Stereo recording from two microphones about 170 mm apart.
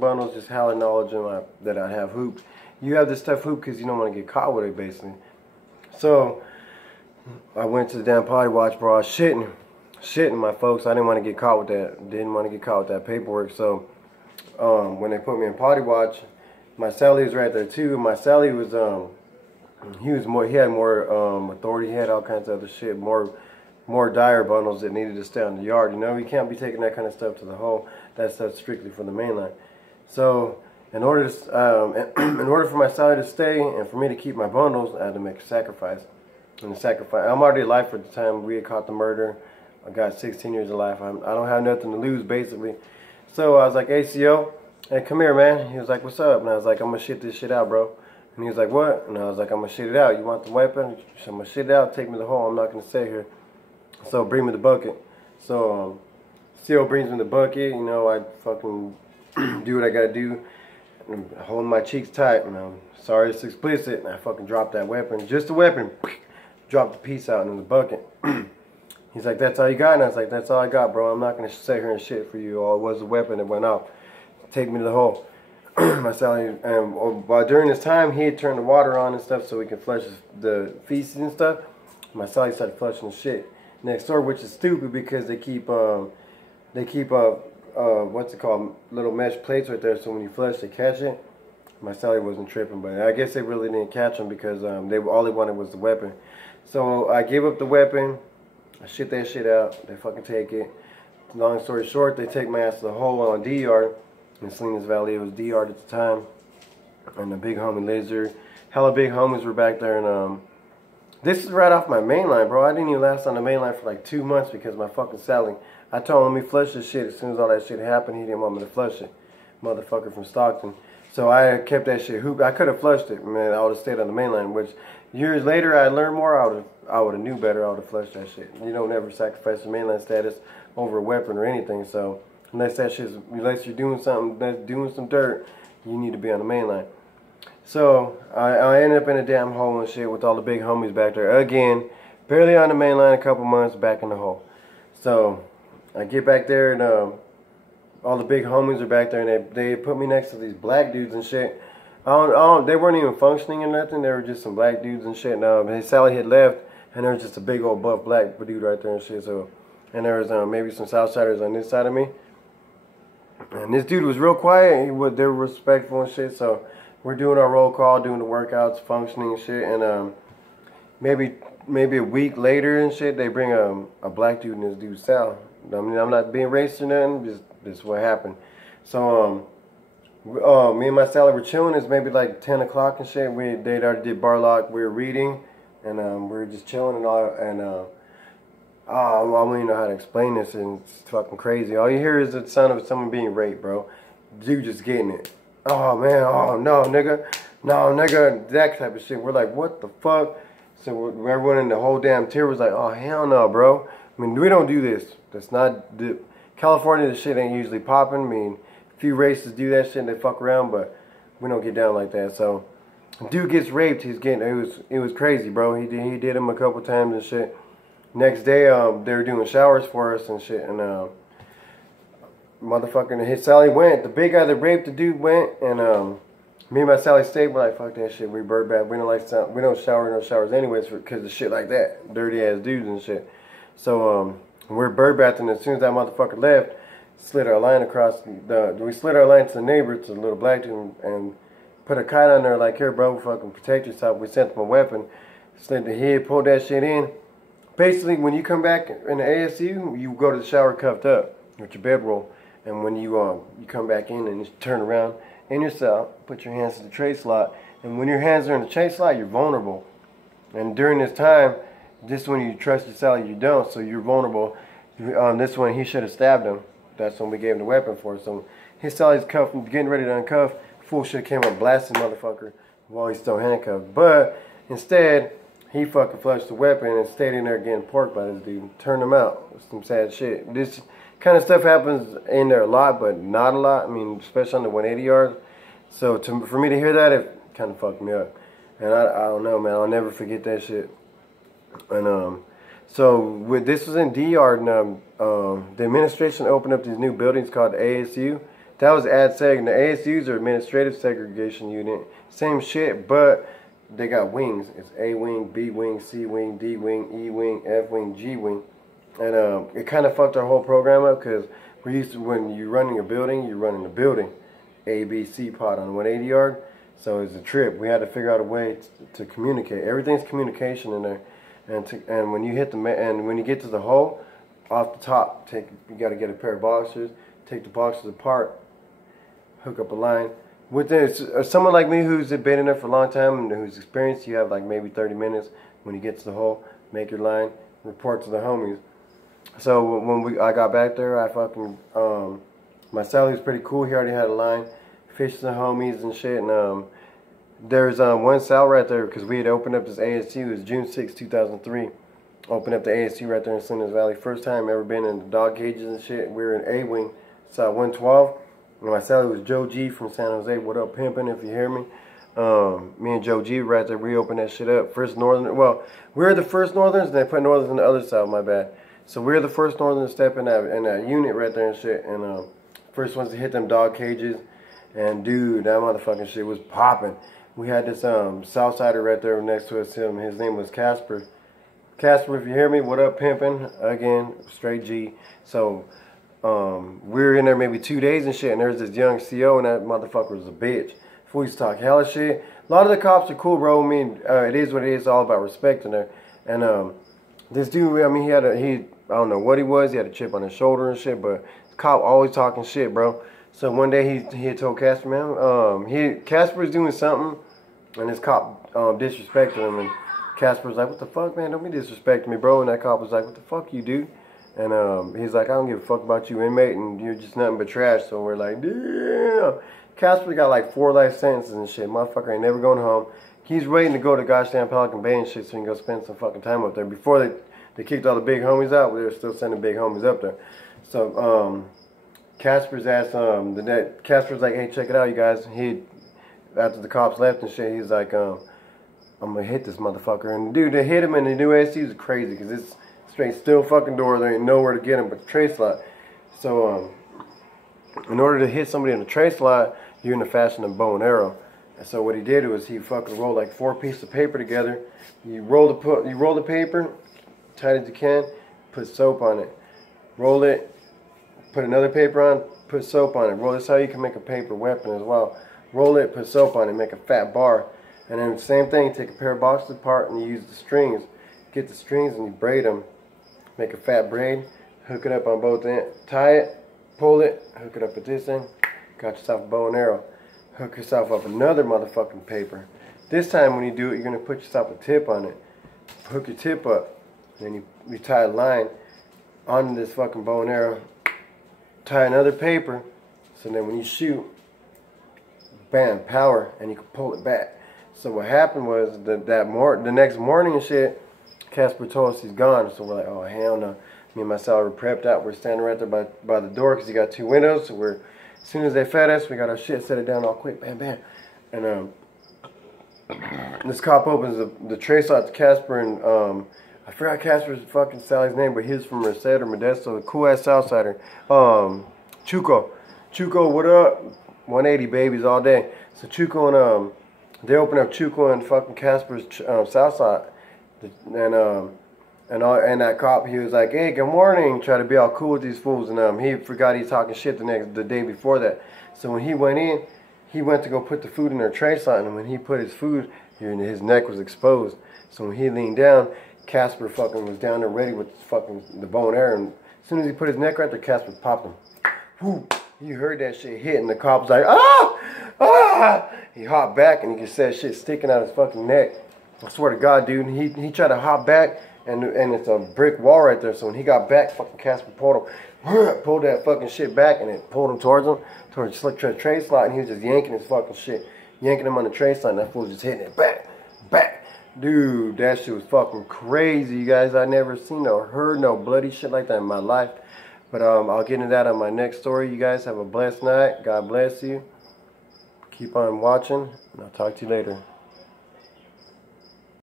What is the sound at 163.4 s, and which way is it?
Speech, 10° left (ahead or behind).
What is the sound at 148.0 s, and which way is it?
Speech, 10° left (ahead or behind).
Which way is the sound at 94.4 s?
10° left (ahead or behind).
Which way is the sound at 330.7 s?
10° left (ahead or behind).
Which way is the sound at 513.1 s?
10° left (ahead or behind).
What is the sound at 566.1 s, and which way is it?
Speech, 5° left (ahead or behind).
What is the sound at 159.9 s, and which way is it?
Speech, 5° left (ahead or behind).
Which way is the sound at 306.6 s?
10° left (ahead or behind).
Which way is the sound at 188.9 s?
5° left (ahead or behind).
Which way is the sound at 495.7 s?
15° left (ahead or behind).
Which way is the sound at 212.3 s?
10° left (ahead or behind).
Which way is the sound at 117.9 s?
10° left (ahead or behind).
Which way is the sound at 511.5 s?
10° left (ahead or behind).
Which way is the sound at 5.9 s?
5° left (ahead or behind).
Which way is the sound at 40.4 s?
10° left (ahead or behind).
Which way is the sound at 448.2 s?
5° left (ahead or behind).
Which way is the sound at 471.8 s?
10° left (ahead or behind).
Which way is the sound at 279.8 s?
5° left (ahead or behind).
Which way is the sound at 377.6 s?
15° left (ahead or behind).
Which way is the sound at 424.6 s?
5° left (ahead or behind).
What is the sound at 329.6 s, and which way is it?
Speech, 10° left (ahead or behind).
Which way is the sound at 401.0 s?
5° left (ahead or behind).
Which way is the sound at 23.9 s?
10° left (ahead or behind).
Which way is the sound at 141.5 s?
5° left (ahead or behind).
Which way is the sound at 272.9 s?
15° left (ahead or behind).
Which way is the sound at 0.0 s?
10° left (ahead or behind).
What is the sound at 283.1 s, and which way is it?
Speech, 10° left (ahead or behind).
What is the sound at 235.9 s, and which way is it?
Speech, 10° left (ahead or behind).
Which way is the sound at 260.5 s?
5° right (ahead or behind).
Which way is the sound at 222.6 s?
10° left (ahead or behind).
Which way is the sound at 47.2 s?
10° left (ahead or behind).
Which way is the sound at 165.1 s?
20° left (ahead or behind).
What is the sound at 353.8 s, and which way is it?
Speech, centre (ahead or behind).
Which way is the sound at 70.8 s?
10° left (ahead or behind).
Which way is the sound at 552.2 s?
5° left (ahead or behind).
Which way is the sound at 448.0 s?
5° left (ahead or behind).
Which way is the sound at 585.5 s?
15° left (ahead or behind).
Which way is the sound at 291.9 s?
5° left (ahead or behind).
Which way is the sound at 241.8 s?
10° left (ahead or behind).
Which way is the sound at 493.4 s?
10° left (ahead or behind).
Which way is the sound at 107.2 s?
15° left (ahead or behind).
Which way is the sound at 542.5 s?
Centre (ahead or behind).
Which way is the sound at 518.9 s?
10° left (ahead or behind).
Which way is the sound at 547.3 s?
15° left (ahead or behind).